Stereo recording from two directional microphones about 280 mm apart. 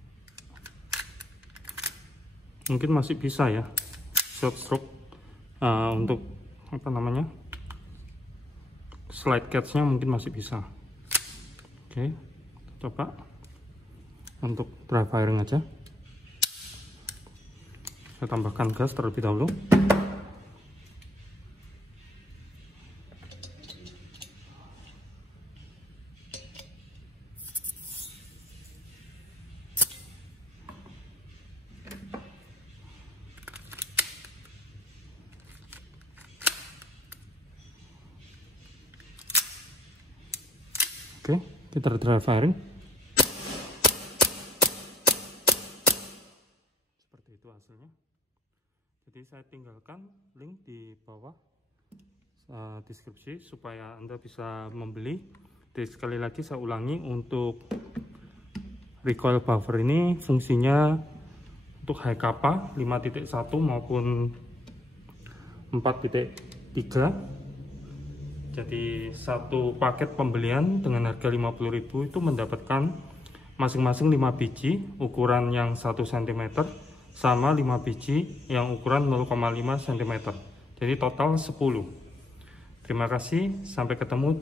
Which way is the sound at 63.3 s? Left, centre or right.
Centre.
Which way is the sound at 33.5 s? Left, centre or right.
Centre.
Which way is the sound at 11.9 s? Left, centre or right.
Centre.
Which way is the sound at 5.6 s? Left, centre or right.
Centre.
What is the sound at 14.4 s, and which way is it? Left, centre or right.
Speech, centre.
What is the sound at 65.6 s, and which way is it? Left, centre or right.
Speech, centre.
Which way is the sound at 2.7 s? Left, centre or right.
Centre.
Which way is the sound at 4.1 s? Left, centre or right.
Centre.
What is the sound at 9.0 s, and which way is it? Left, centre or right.
Speech, centre.